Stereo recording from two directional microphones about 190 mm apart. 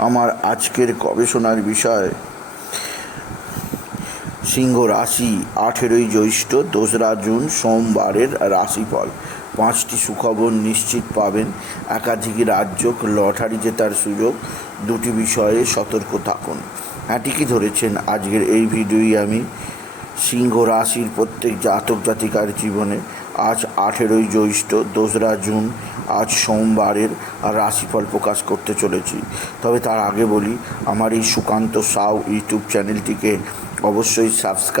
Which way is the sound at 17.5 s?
50° right (ahead or behind).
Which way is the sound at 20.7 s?
45° right (ahead or behind).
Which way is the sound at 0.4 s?
45° right (ahead or behind).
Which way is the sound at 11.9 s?
50° right (ahead or behind).